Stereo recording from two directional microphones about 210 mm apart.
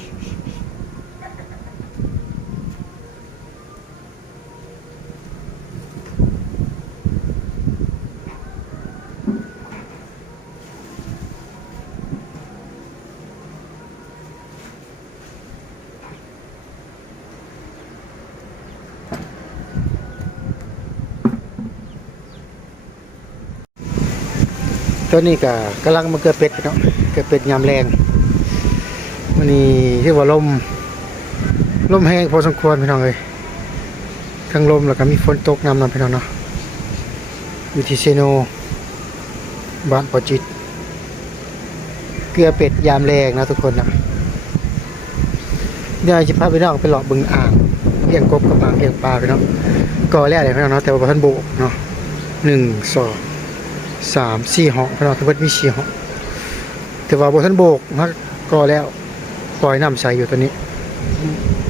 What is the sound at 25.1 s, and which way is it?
Speech, 5° right (ahead or behind).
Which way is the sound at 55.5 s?
15° right (ahead or behind).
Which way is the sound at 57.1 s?
15° right (ahead or behind).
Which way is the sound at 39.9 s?
5° right (ahead or behind).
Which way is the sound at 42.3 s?
10° right (ahead or behind).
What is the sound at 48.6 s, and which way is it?
Speech, 10° right (ahead or behind).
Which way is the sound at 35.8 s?
5° right (ahead or behind).